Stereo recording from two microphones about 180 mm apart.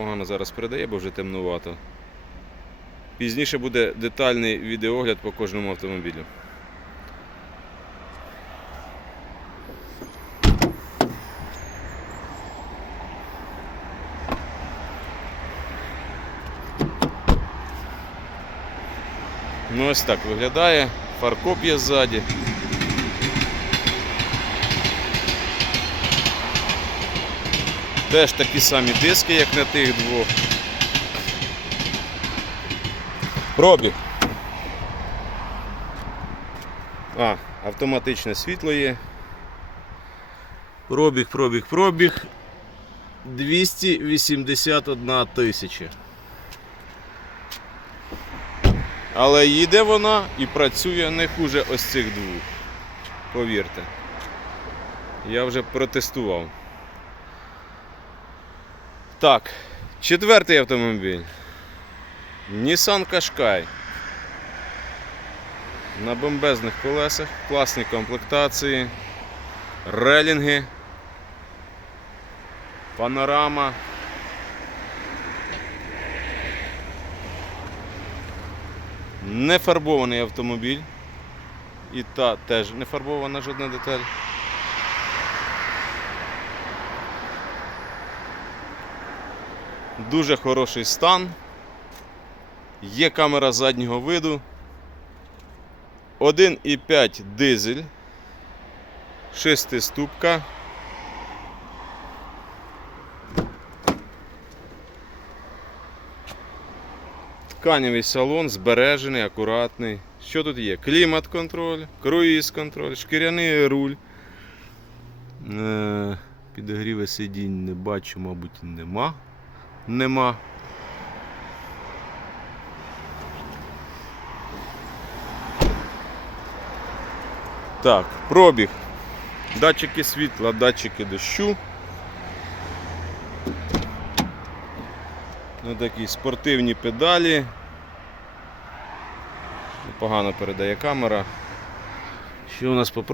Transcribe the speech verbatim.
Погано зараз передає, бо вже темнувато. Пізніше буде детальний відеогляд по кожному автомобілю. Ну ось так виглядає, фаркоп є ззаді. Теж такі самі диски, як на тих двох. Пробіг. А, автоматичне світло є. Пробіг, пробіг, пробіг. двісті вісімдесят одна тисяча. Але їде вона і працює не хуже ось цих двох. Повірте. Я вже протестував. Так, четвертий автомобіль. Nissan Qashqai. На бомбезних колесах, класні комплектації, релінги, панорама. Нефарбований автомобіль. І та теж не фарбована жодна деталь. Дуже хороший стан. Є камера заднього виду. один і п'ять дизель. Шестиступка. Тканевий салон, збережений, акуратний. Що тут є? Клімат-контроль, круїз-контроль, шкіряний руль. Підігріви сидінь не бачу, мабуть, нема. Нема. Так, пробіг. Датчики світла, датчики дощу. Ось такі спортивні педалі. Погано передає камера. Що у нас по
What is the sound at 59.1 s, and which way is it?
Speech, 5° left (ahead or behind).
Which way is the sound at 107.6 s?
10° left (ahead or behind).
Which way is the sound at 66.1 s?
5° right (ahead or behind).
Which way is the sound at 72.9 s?
5° right (ahead or behind).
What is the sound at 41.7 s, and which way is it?
Speech, 5° left (ahead or behind).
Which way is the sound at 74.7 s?
65° left (ahead or behind).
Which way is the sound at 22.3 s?
75° left (ahead or behind).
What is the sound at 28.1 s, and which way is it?
Speech, centre (ahead or behind).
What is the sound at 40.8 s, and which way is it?
Speech, 25° left (ahead or behind).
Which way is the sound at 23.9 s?
80° left.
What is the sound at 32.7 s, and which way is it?
Train, 55° left (ahead or behind).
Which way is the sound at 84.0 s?
40° left (ahead or behind).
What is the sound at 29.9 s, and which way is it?
Engine, 45° left (ahead or behind).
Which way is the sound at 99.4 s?
Centre (ahead or behind).